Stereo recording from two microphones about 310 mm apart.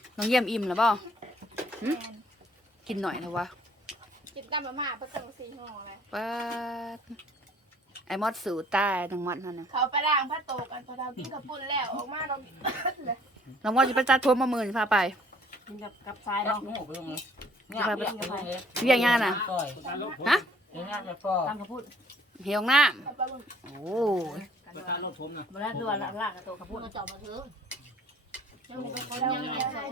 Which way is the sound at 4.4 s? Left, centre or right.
Centre.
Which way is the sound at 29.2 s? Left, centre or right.
Centre.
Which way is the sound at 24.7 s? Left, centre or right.
Left.